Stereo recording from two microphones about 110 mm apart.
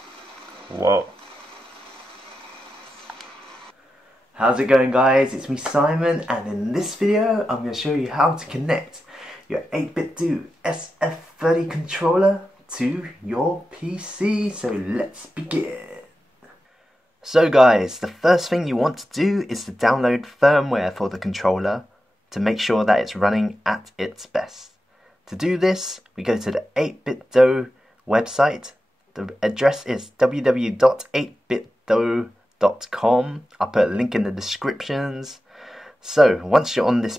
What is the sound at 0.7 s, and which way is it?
Speech, 25° right (ahead or behind).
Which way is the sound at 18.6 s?
Centre (ahead or behind).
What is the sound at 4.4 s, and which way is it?
Speech, 10° right (ahead or behind).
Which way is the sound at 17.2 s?
5° right (ahead or behind).